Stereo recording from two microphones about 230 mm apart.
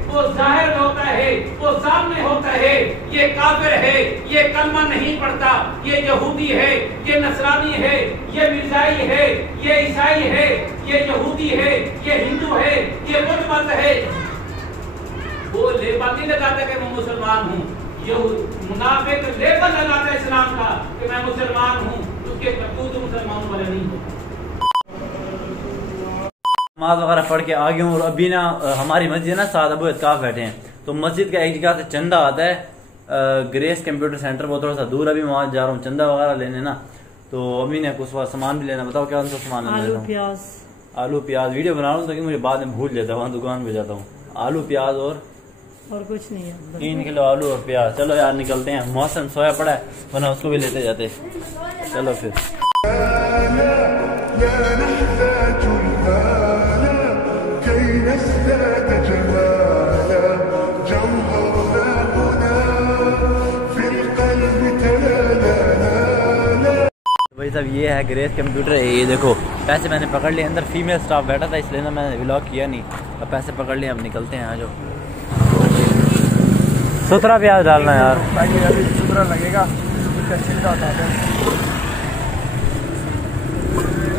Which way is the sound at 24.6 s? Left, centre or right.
Centre.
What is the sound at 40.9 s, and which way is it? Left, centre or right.
Speech, centre.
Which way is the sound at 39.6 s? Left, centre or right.
Left.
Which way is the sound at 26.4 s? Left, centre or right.
Centre.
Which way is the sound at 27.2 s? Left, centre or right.
Centre.